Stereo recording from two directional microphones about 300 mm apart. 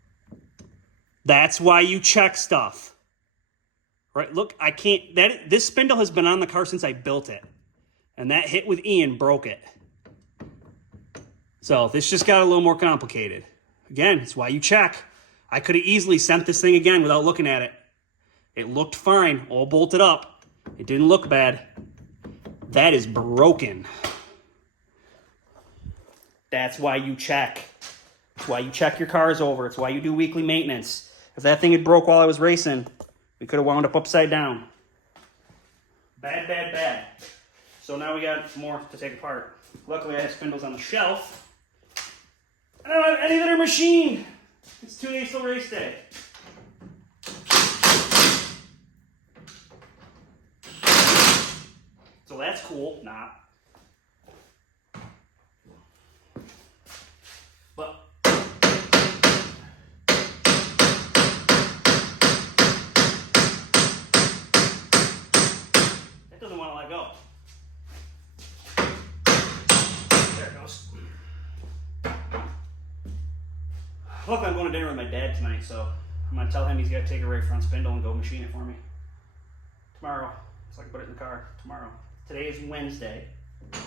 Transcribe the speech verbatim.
That's why you check stuff. Right? Look, I can't... That this spindle has been on the car since I built it. And that hit with Ian broke it. So this just got a little more complicated. Again, it's why you check. I could have easily sent this thing again without looking at it. It looked fine, all bolted up. It didn't look bad. That is broken. That's why you check. It's why you check your cars over. It's why you do weekly maintenance. If that thing had broke while I was racing, we could have wound up upside down. Bad, bad, bad. So now we got more to take apart. Luckily, I have spindles on the shelf. I don't have any that are machined. It's two days till race day. So that's cool. Nah. But that doesn't want to let go. There it goes. Look, I'm going to dinner with my dad tonight, so I'm going to tell him he's got to take a right front spindle and go machine it for me tomorrow. So I can put it in the car tomorrow. Today is Wednesday.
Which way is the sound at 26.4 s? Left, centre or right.
Centre.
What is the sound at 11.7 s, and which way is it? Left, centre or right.
A man's voice, right.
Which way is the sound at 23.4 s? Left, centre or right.
Right.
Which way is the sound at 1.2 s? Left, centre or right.
Centre.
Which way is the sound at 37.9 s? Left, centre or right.
Centre.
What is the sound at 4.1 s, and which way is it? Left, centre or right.
A man's voice, right.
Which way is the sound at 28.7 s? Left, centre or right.
Centre.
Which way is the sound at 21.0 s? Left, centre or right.
Right.